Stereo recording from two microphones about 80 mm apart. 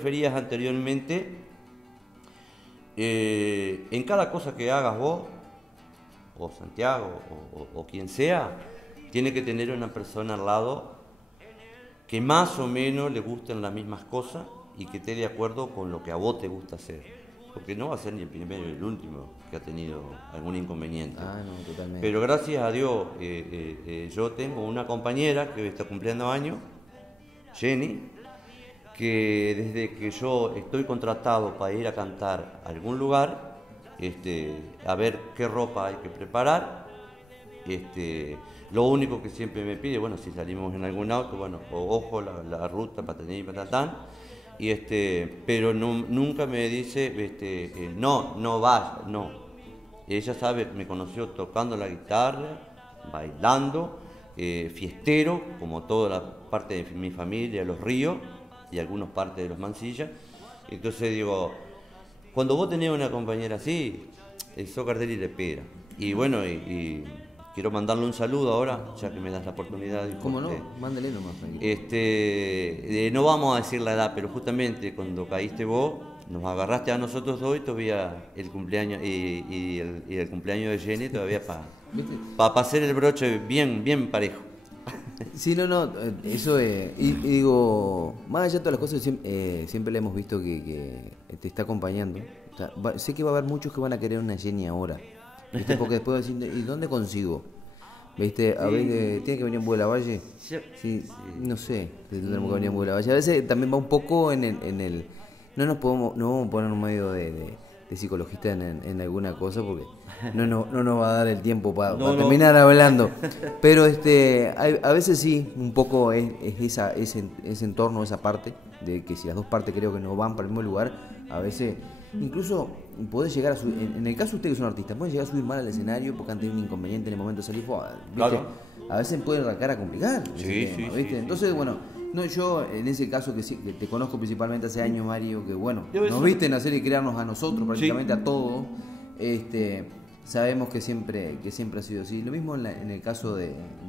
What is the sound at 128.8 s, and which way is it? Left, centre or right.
Speech, left.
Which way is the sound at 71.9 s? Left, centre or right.
Centre.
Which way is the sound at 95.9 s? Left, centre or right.
Left.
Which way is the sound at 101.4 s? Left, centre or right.
Left.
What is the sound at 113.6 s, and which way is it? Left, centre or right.
Speech, left.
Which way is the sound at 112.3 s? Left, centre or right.
Left.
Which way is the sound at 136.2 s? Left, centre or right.
Left.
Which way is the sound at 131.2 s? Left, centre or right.
Left.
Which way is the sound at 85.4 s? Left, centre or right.
Left.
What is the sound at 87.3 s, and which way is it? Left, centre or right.
Speech, left.